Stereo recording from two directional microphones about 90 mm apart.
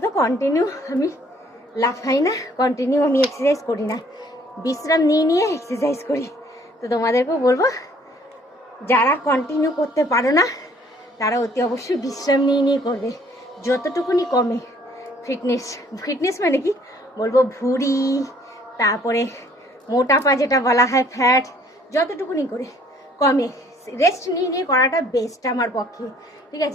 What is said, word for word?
তো কন্টিনিউ আমি লাফাই না, কন্টিনিউ আমি এক্সারসাইজ করি না, বিশ্রাম নিয়ে নিয়ে এক্সারসাইজ করি। তো তোমাদেরকেও বলবো যারা কন্টিনিউ করতে পারো না তারা অতি অবশ্যই বিশ্রাম নিয়ে নিয়ে করবে, যতটুকুনি কমে। ফিটনেস ফিটনেস মানে কি বলবো, ভুঁড়ি, তারপরে মোটাপা যেটা বলা হয়, ফ্যাট, যতটুকুনি করে কমে রেস্ট নিয়ে নিয়ে করাটা বেস্ট আমার পক্ষে, ঠিক আছে।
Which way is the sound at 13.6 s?
35° left (ahead or behind).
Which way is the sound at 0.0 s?
35° left (ahead or behind).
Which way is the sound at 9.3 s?
35° left (ahead or behind).